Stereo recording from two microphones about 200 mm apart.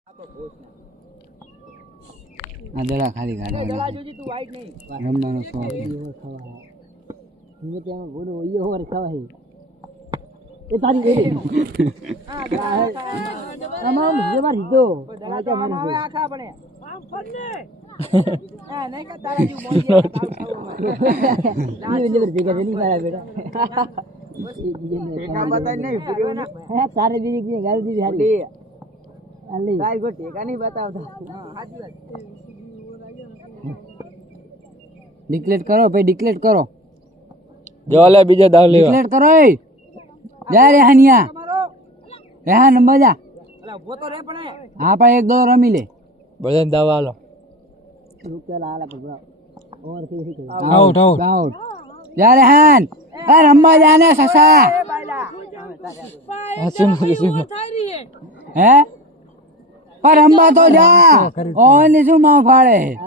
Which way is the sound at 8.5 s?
45° right (ahead or behind).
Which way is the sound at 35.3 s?
50° right (ahead or behind).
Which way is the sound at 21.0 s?
40° right (ahead or behind).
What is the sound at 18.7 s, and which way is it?
Speech, 20° right (ahead or behind).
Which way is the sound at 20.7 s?
45° right (ahead or behind).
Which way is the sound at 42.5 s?
45° right (ahead or behind).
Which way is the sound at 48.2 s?
45° right (ahead or behind).